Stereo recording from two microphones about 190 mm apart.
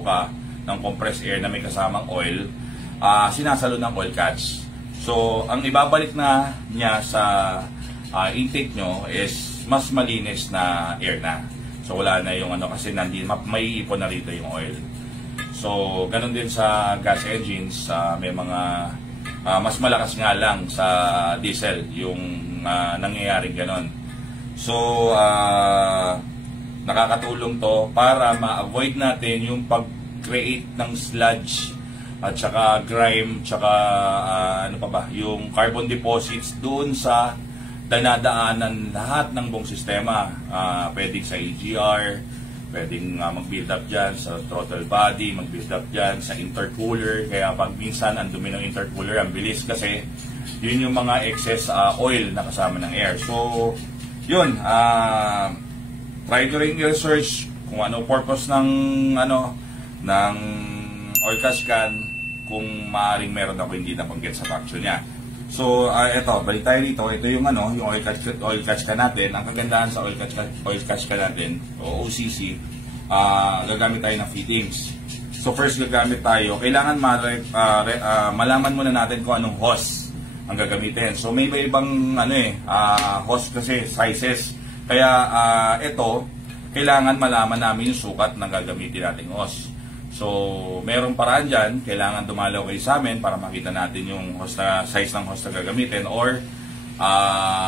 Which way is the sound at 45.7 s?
10° right (ahead or behind).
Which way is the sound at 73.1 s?
30° right (ahead or behind).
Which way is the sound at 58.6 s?
Centre (ahead or behind).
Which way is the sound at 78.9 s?
10° right (ahead or behind).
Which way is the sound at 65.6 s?
15° right (ahead or behind).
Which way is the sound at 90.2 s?
5° right (ahead or behind).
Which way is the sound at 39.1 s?
Centre (ahead or behind).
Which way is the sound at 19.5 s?
Centre (ahead or behind).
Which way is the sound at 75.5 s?
10° right (ahead or behind).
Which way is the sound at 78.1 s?
Centre (ahead or behind).